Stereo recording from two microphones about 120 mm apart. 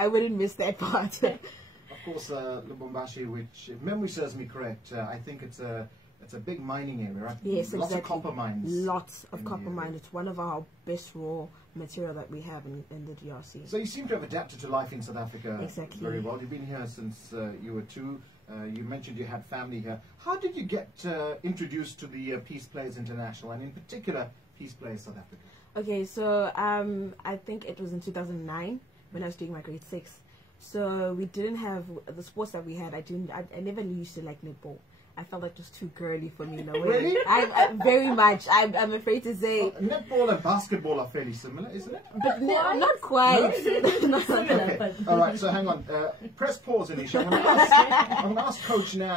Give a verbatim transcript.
I wouldn't miss that part. Of course, uh, Lubumbashi, which, if memory serves me correct, uh, I think it's a it's a big mining area, right? Yes, lots exactly. of copper mines. Lots of copper mines. It's one of our best raw material that we have in, in the D R C. So you seem to have adapted to life in South Africa exactly. very well. You've been here since uh, you were two. Uh, you mentioned you had family here. How did you get uh, introduced to the uh, Peace Players International, and in particular, Peace Players South Africa? Okay, so um, I think it was in two thousand nine when I was doing my grade six. So we didn't have the sports that we had. I didn't. I, I never used to like netball. I felt like it was too girly for me in a way. Really? I, I, very much. I'm, I'm afraid to say. Well, netball and basketball are fairly similar, isn't it? But no, not quite. No? Not similar. Okay. All right. So hang on. Uh, press pause, Anisha. I'm going to ask, I'm going to ask Coach now.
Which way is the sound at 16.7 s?
30° right (ahead or behind).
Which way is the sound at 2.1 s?
30° right (ahead or behind).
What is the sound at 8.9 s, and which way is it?
Speech, 25° left (ahead or behind).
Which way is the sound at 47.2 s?
25° left (ahead or behind).